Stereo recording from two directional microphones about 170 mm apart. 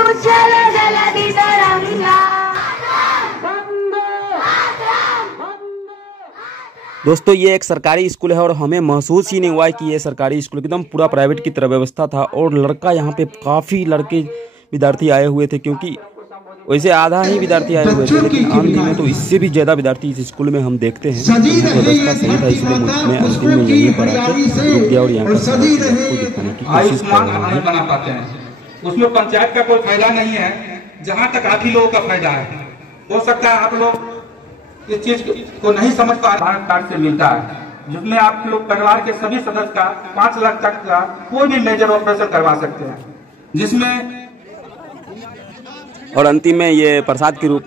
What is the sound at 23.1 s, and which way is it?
Speech, 10° right (ahead or behind).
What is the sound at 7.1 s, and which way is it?
A man's voice, 20° right (ahead or behind).